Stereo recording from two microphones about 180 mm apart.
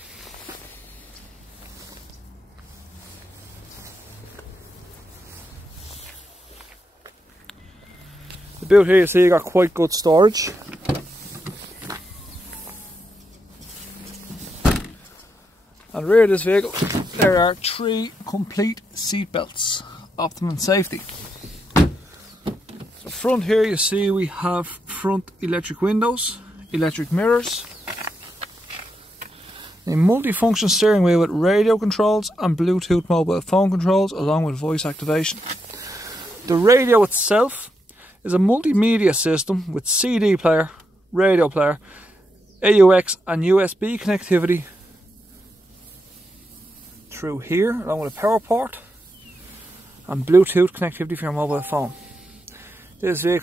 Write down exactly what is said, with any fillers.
The build here, you see, you got quite good storage. And rear of this vehicle, there are three complete seat belts, optimum safety. The front here, you see, we have front electric windows, electric mirrors, a multi-function steering wheel with radio controls and Bluetooth mobile phone controls along with voice activation. The radio itself is a multimedia system with C D player, radio player, A U X and U S B connectivity through here along with a power port and Bluetooth connectivity for your mobile phone. This vehicle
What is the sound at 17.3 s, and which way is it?
Speech, 25° left (ahead or behind).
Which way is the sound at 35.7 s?
20° right (ahead or behind).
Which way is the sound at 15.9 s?
5° left (ahead or behind).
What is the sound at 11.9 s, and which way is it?
Vehicle, 20° right (ahead or behind).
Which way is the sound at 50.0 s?
10° right (ahead or behind).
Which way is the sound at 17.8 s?
20° left (ahead or behind).